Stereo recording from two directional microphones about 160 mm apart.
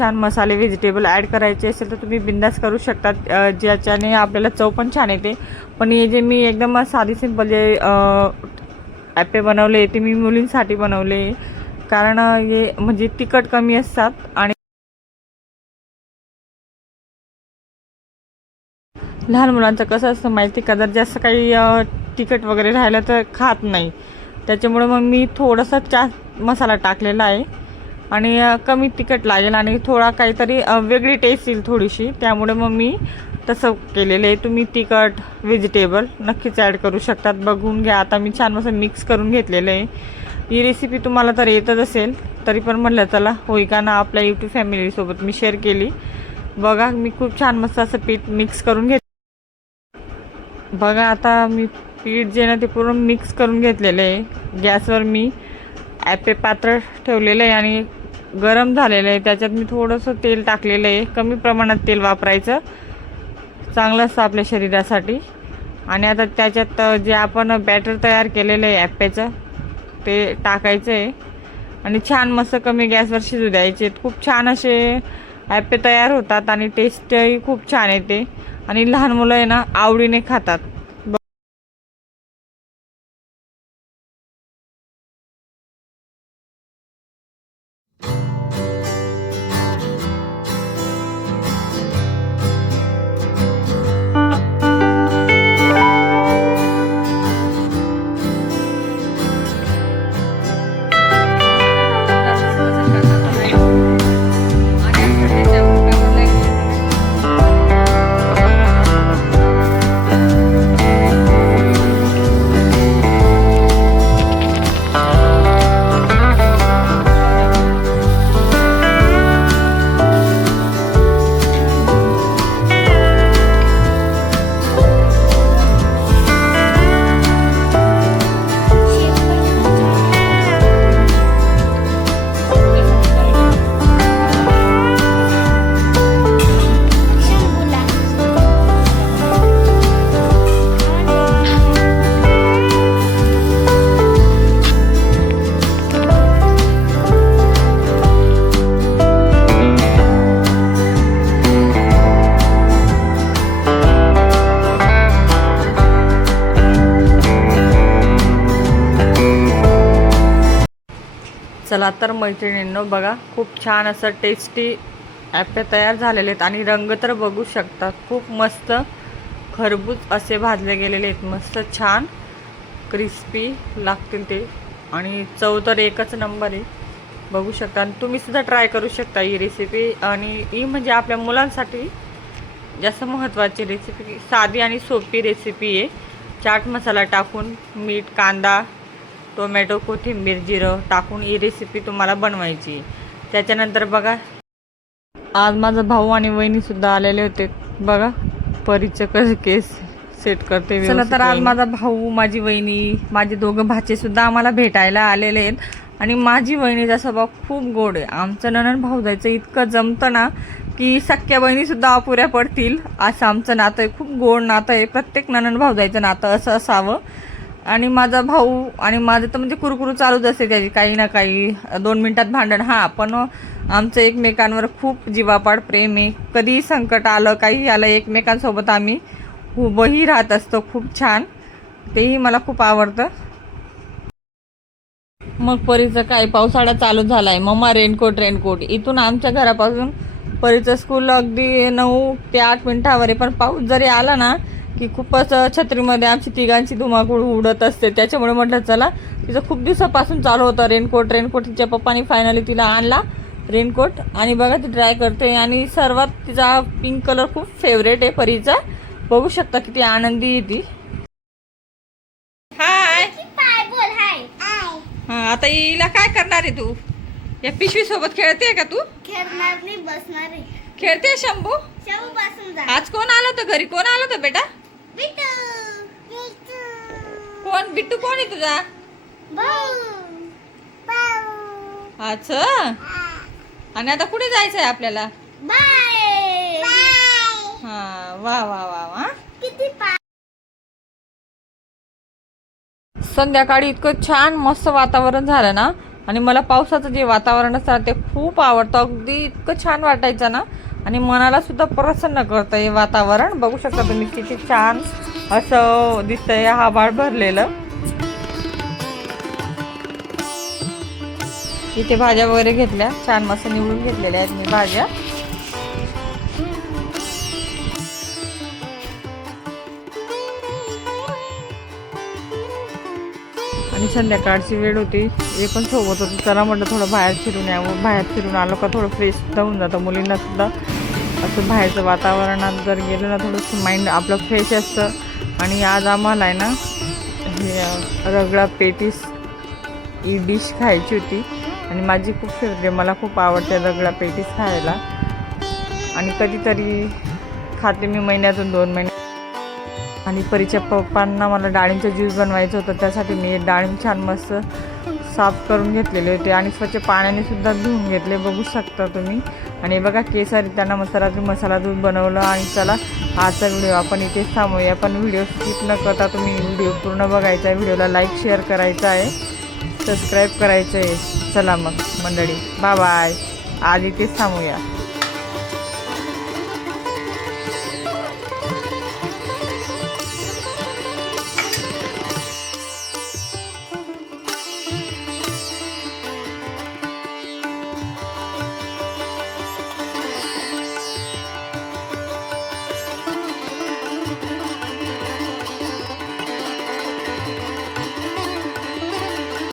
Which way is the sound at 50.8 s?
20° left (ahead or behind).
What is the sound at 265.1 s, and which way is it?
A woman's voice, 10° left (ahead or behind).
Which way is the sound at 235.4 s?
25° left (ahead or behind).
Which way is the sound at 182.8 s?
10° left (ahead or behind).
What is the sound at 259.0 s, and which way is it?
A woman's voice, 15° left (ahead or behind).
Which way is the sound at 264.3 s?
10° left (ahead or behind).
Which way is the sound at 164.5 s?
15° left (ahead or behind).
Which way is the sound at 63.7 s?
15° left (ahead or behind).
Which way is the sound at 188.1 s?
10° left (ahead or behind).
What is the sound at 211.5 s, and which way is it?
A man's voice, 15° left (ahead or behind).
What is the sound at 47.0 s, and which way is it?
Speech, 15° left (ahead or behind).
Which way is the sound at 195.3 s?
25° left (ahead or behind).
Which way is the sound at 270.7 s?
Centre (ahead or behind).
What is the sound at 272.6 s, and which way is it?
A woman's voice, centre (ahead or behind).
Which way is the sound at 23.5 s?
20° left (ahead or behind).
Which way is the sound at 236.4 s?
35° left (ahead or behind).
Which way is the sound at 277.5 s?
Centre (ahead or behind).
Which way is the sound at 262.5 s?
5° left (ahead or behind).